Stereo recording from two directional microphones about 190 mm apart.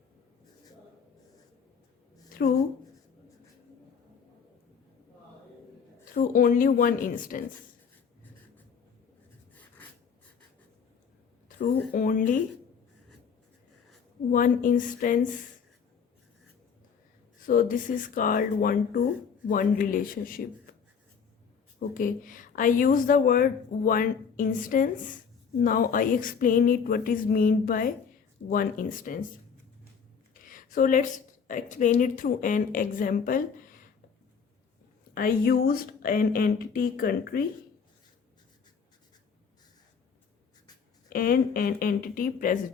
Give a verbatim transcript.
through through only one instance, through only one instance. So this is called one-to-one relationship. Okay, I use the word one instance. Now I explain it what is meant by one instance. So let's explain it through an example. I used an entity country and an entity president.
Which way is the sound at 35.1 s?
50° left (ahead or behind).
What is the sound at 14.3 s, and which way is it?
Speech, 45° left (ahead or behind).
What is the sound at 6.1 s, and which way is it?
Speech, 50° left (ahead or behind).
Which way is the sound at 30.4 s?
45° left (ahead or behind).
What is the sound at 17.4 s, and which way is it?
Speech, 45° left (ahead or behind).